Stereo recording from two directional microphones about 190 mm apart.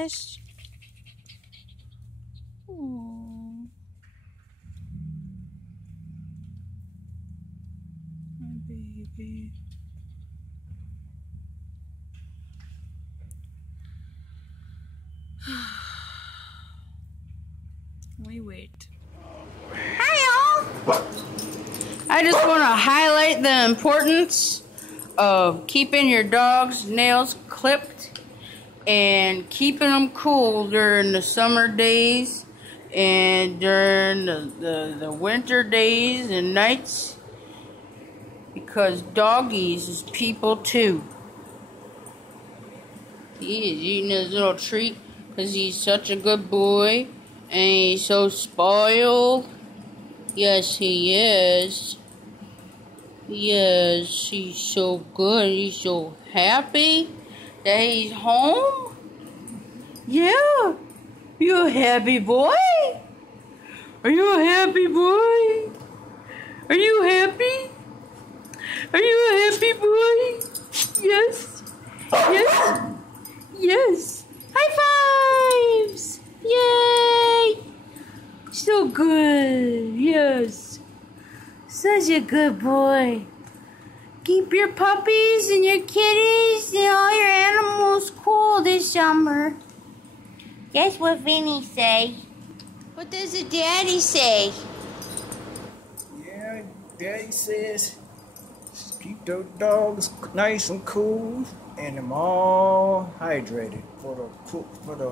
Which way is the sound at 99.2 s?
5° right (ahead or behind).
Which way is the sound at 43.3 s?
20° right (ahead or behind).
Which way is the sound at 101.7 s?
5° right (ahead or behind).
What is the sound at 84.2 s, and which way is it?
Speech, 5° right (ahead or behind).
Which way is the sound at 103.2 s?
5° right (ahead or behind).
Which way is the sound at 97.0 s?
5° right (ahead or behind).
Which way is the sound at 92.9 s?
Centre (ahead or behind).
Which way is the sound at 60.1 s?
15° right (ahead or behind).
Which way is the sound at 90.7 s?
10° right (ahead or behind).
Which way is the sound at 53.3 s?
25° right (ahead or behind).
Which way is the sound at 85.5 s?
5° right (ahead or behind).